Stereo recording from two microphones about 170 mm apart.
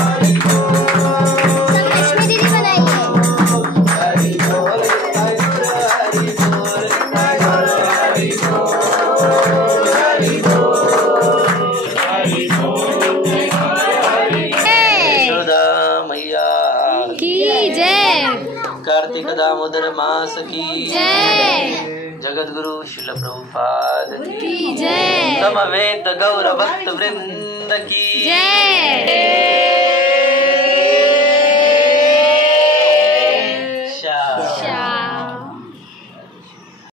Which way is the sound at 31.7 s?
50° left (ahead or behind).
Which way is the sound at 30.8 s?
30° left (ahead or behind).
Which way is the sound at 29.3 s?
20° right (ahead or behind).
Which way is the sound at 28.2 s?
Centre (ahead or behind).